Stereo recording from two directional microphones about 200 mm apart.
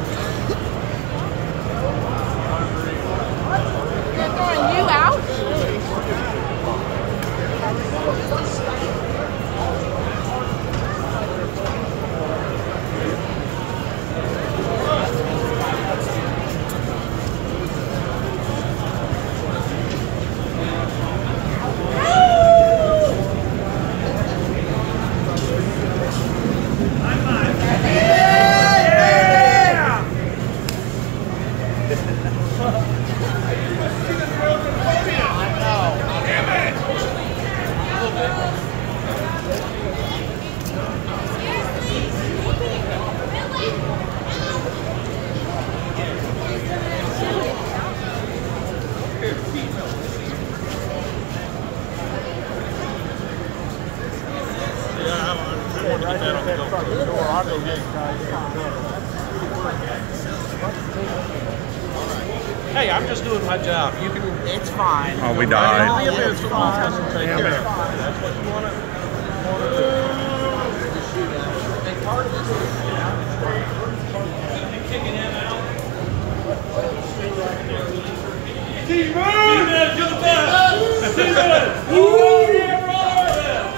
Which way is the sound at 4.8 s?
25° right (ahead or behind).